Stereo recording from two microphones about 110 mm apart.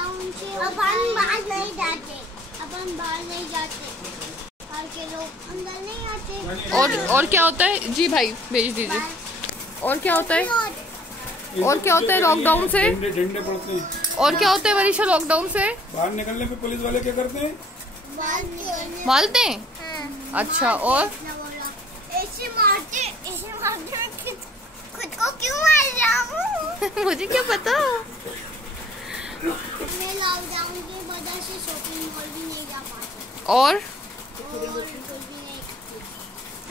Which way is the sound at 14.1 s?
5° right (ahead or behind).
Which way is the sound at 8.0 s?
5° left (ahead or behind).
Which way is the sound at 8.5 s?
15° right (ahead or behind).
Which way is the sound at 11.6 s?
25° left (ahead or behind).